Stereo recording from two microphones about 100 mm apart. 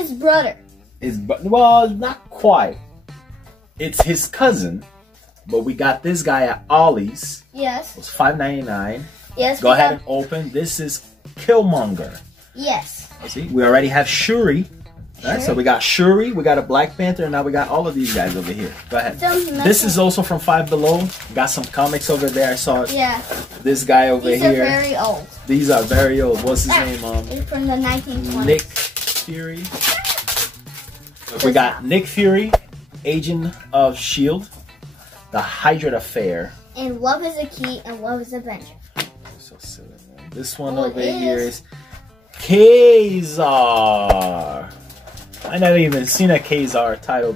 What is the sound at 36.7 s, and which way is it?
A woman's voice, 40° right (ahead or behind).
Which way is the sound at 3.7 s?
5° right (ahead or behind).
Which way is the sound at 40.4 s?
Centre (ahead or behind).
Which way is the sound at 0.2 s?
60° right (ahead or behind).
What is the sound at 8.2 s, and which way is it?
Speech, 10° right (ahead or behind).